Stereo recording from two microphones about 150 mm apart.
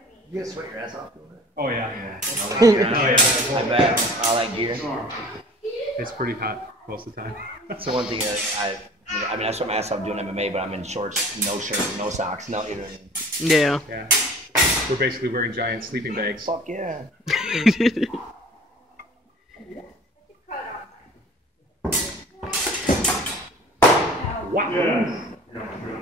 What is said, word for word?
You guys sweat your ass off doing it? Oh yeah. Yeah. Oh yeah. I bet. All that gear. It's pretty hot most of the time. So one thing is, I, I mean, I sweat my ass off doing M M A, but I'm in shorts, no shirt, no socks, no even. Yeah. Yeah. We're basically wearing giant sleeping bags. Fuck yeah. Wow. Yeah.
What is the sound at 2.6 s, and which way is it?
Speech, 25° right (ahead or behind).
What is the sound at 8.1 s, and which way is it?
Dishes, 30° right (ahead or behind).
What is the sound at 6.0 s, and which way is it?
Speech, 75° right (ahead or behind).